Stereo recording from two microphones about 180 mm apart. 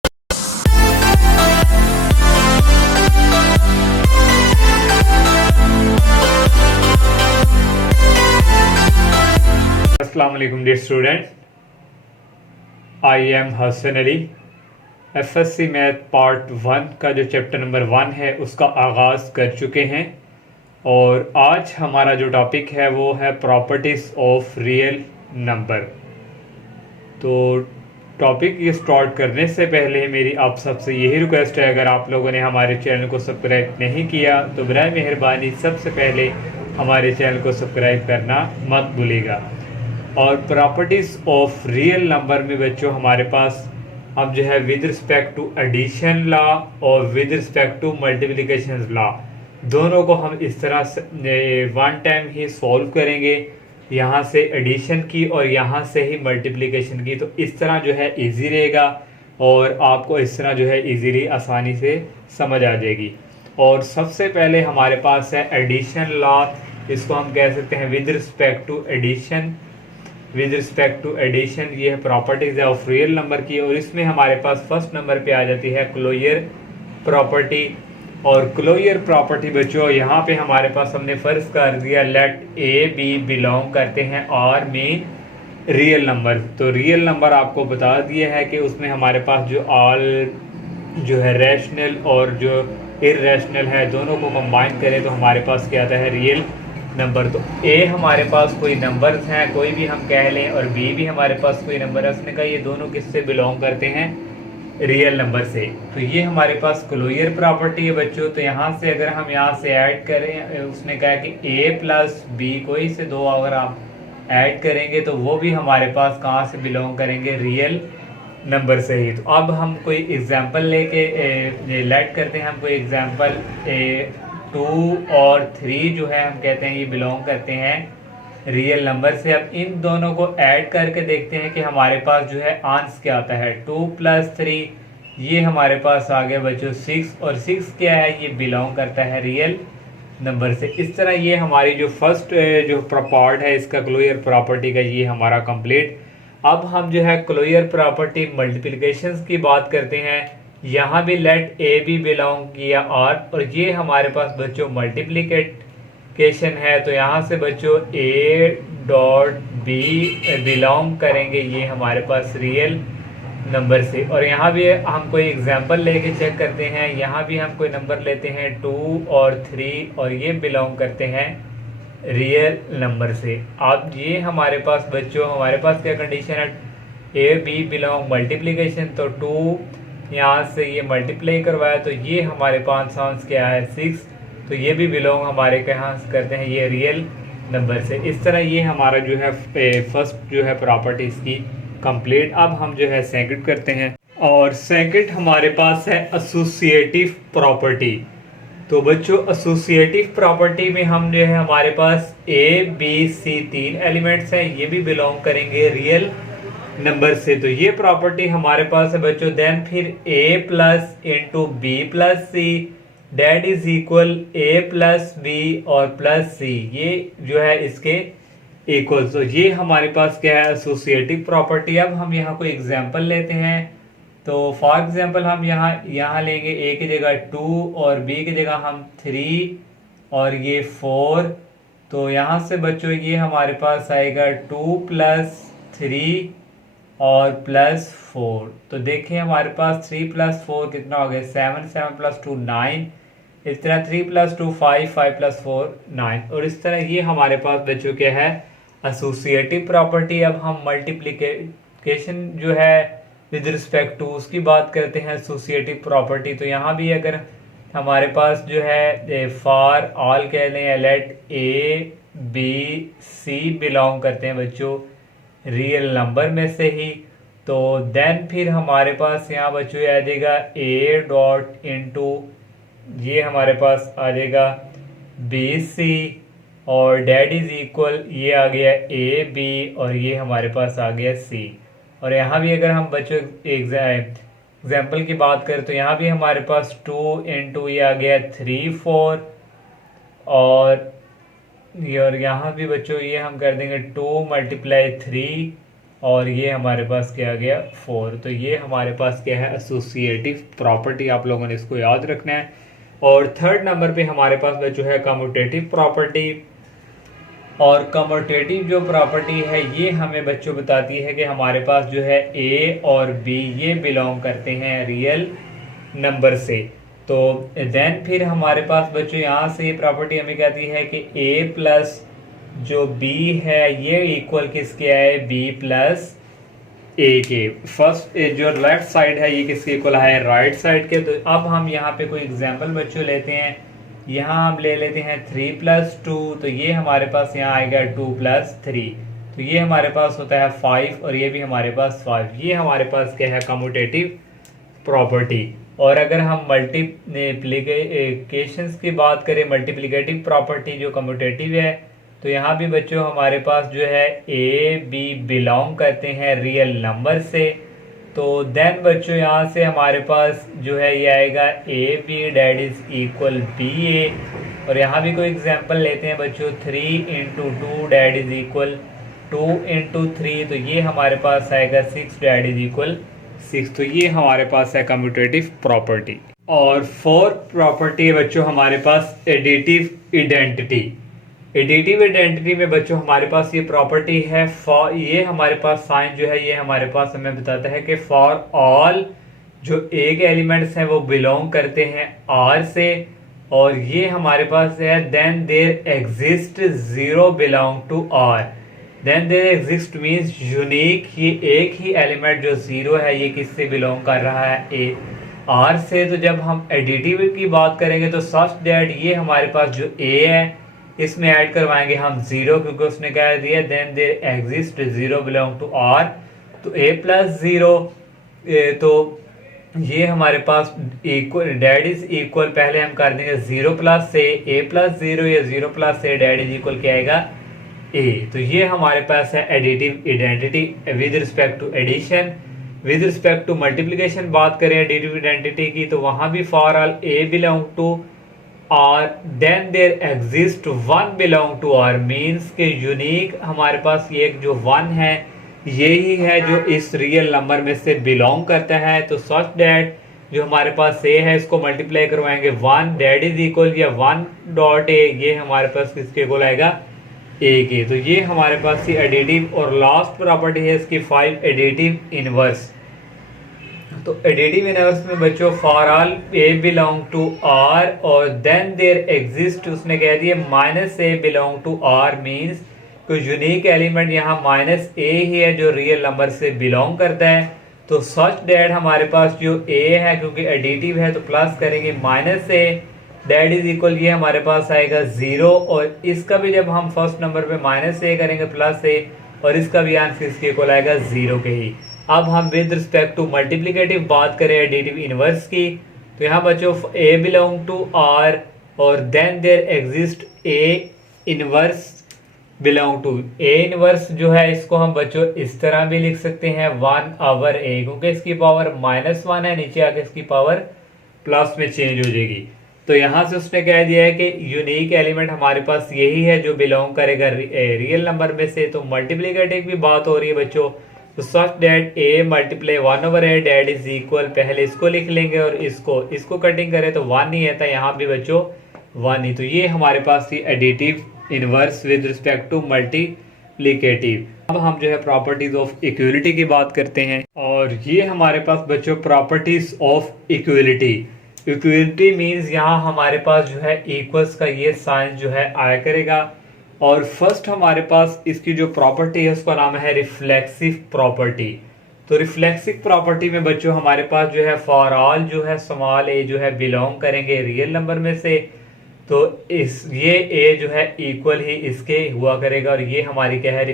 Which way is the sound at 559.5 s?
10° left (ahead or behind).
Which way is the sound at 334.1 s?
15° left (ahead or behind).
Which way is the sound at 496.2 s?
40° left (ahead or behind).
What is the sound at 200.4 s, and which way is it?
A man's voice, 10° left (ahead or behind).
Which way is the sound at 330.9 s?
15° left (ahead or behind).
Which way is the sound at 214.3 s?
10° left (ahead or behind).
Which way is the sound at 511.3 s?
50° left (ahead or behind).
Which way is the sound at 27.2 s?
45° left (ahead or behind).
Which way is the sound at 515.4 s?
45° left (ahead or behind).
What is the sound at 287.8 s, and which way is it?
Speech, 10° left (ahead or behind).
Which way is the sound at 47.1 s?
45° left (ahead or behind).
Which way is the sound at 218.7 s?
45° left (ahead or behind).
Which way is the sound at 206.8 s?
45° left (ahead or behind).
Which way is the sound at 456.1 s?
45° left (ahead or behind).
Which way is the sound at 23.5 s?
45° left (ahead or behind).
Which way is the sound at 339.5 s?
15° left (ahead or behind).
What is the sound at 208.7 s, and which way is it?
A man's voice, 15° left (ahead or behind).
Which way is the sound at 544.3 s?
10° left (ahead or behind).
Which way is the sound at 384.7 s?
15° left (ahead or behind).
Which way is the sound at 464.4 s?
15° left (ahead or behind).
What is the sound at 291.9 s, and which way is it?
Speech, 10° left (ahead or behind).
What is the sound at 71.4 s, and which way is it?
A man's voice, 45° left (ahead or behind).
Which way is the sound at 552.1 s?
45° left (ahead or behind).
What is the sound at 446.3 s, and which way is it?
Speech, 45° left (ahead or behind).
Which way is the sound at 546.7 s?
50° left (ahead or behind).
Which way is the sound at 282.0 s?
10° left (ahead or behind).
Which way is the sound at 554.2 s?
10° left (ahead or behind).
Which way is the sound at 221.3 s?
20° left (ahead or behind).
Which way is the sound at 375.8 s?
50° left (ahead or behind).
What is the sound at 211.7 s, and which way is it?
Speech, 15° left (ahead or behind).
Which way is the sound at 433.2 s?
45° left (ahead or behind).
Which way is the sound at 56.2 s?
45° left (ahead or behind).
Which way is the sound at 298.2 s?
35° left (ahead or behind).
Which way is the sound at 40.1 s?
45° left (ahead or behind).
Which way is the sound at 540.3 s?
50° left (ahead or behind).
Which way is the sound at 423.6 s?
10° left (ahead or behind).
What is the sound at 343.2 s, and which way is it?
Speech, 45° left (ahead or behind).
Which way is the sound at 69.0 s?
45° left (ahead or behind).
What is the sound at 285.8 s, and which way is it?
Speech, 10° left (ahead or behind).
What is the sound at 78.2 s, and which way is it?
A man's voice, 45° left (ahead or behind).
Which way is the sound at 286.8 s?
40° left (ahead or behind).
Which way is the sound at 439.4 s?
45° left (ahead or behind).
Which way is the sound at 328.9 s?
60° left (ahead or behind).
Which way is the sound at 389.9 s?
15° left (ahead or behind).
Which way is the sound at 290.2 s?
40° left (ahead or behind).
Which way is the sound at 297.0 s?
10° left (ahead or behind).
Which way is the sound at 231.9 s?
15° left (ahead or behind).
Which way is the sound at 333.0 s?
20° left (ahead or behind).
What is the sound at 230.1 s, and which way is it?
Speech, 20° left (ahead or behind).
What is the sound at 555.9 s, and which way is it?
Speech, 10° left (ahead or behind).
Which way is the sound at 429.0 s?
45° left (ahead or behind).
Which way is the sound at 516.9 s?
45° left (ahead or behind).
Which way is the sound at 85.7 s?
45° left (ahead or behind).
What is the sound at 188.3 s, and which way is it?
Speech, 45° left (ahead or behind).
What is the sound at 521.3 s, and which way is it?
Speech, 45° left (ahead or behind).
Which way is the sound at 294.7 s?
10° left (ahead or behind).